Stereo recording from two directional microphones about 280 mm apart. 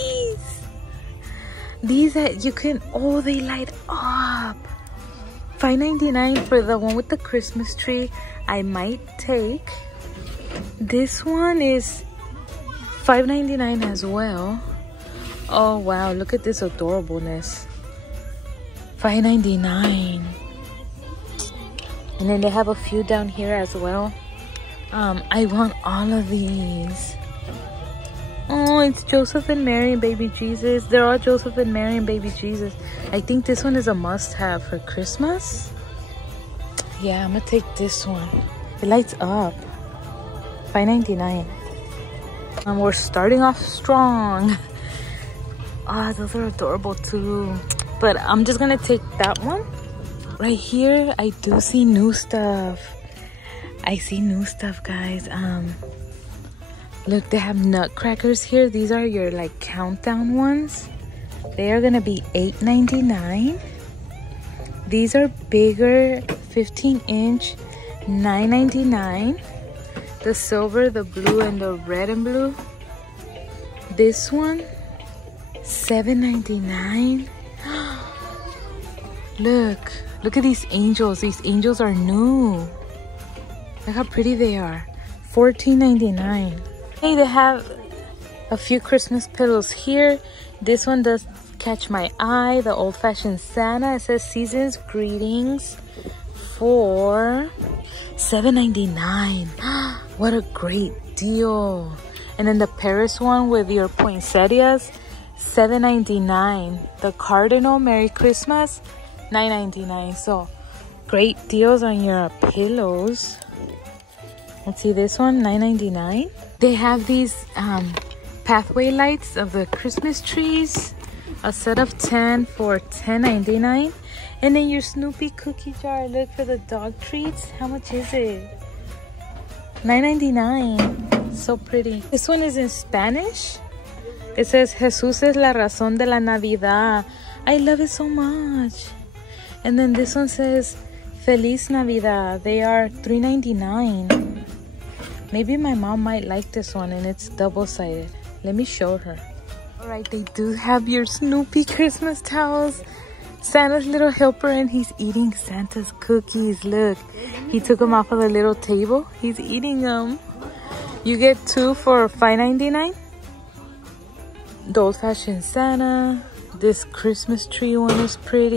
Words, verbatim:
these. These are, you can, oh, they light up. five ninety-nine for the one with the Christmas tree. I might take. This one is five ninety-nine as well. Oh wow, look at this adorableness. five ninety-nine. And then they have a few down here as well. Um, I want all of these. Oh, it's Joseph and Mary and baby Jesus. They're all Joseph and Mary and baby Jesus. I think this one is a must-have for Christmas. Yeah, I'm gonna take this one. It lights up. five ninety-nine. And um, we're starting off strong. Ah, oh, those are adorable too. But I'm just gonna take that one. Right here, I do see new stuff. I see new stuff, guys. Um, look, they have nutcrackers here. These are your like countdown ones. They are gonna be eight ninety-nine. These are bigger, fifteen inch, nine ninety-nine. The silver, the blue, and the red and blue. This one, seven ninety-nine. Look, look at these angels. These angels are new. Look how pretty they are. fourteen ninety-nine. Hey, they have a few Christmas pillows here. This one does catch my eye. The old-fashioned Santa. It says Season's Greetings for seven ninety-nine. What a great deal. And then the Paris one with your poinsettias, seven ninety-nine. The Cardinal Merry Christmas, nine ninety-nine. So great deals on your pillows. Let's see, this one, nine ninety-nine. They have these um, pathway lights of the Christmas trees. A set of ten for ten ninety-nine. And then your Snoopy cookie jar. Look for the dog treats. How much is it? nine ninety-nine. So pretty. This one is in Spanish. It says Jesús es la razón de la Navidad. I love it so much. And then this one says Feliz Navidad. They are three ninety-nine. Maybe my mom might like this one, and it's double-sided. Let me show her. All right, they do have your Snoopy Christmas towels. Santa's little helper, and he's eating Santa's cookies. Look, he took them off of the little table. He's eating them. You get two for five ninety-nine. The old-fashioned Santa. This Christmas tree one is pretty.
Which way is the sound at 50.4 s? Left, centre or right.
Left.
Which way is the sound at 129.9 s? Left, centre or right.
Centre.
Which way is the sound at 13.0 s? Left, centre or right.
Centre.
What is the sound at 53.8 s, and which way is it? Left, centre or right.
Speech, centre.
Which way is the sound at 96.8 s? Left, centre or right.
Centre.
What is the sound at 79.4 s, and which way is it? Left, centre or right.
Speech, centre.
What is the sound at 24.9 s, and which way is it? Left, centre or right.
Speech, left.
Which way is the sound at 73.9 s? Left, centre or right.
Centre.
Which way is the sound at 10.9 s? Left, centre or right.
Centre.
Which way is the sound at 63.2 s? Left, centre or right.
Centre.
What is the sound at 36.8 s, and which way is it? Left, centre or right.
Speech, left.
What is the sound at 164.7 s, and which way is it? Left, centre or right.
Speech, centre.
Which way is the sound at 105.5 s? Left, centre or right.
Centre.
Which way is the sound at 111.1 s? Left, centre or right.
Left.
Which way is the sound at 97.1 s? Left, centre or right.
Centre.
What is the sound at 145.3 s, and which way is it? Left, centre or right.
A woman's voice, centre.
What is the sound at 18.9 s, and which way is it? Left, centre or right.
Speech, centre.